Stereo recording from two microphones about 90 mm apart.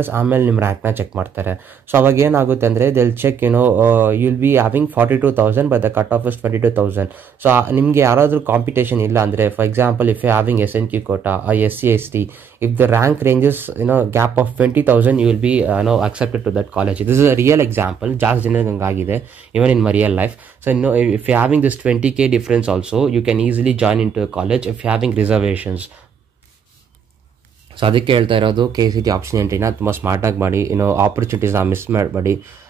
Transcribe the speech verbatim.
ಆಮೇಲೆ ನಿಮ್ಮ ರ್ಯಾಂಕ್ನ ಚೆಕ್ ಮಾಡ್ತಾರೆ. ಸೊ ಅವಾಗ ಏನಾಗುತ್ತೆ ಅಂದರೆ ದಿಲ್ check YONO you'll be having forty two thousand but the cut off is twenty two thousand. So ನಿಮಗೆ ಯಾರಾದರೂ ಕಾಂಪಿಟೇಷನ್ ಇಲ್ಲ ಅಂದರೆ, for example if you having S N Q Kota or S C S T, if the rank ranges you know gap of twenty thousand, you will be uh, you know accepted to that college. This is a real example. Just generally even in my real life. So you know if you're having this twenty k difference also, you can easily join into a college if you're having reservations. So ಅದಕ್ಕೆ ಹೇಳ್ತಾ ಇರೋದು K C T option ಎಂಟ್ರಿನ ತುಂಬ ಸ್ಮಾರ್ಟಾಗಿ ಮಾಡಿ, ಏನೋ ಆಪರ್ಚುನಿಟೀಸ್ನ miss ಮಾಡಬೇಡಿ.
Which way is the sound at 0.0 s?
25° right (ahead or behind).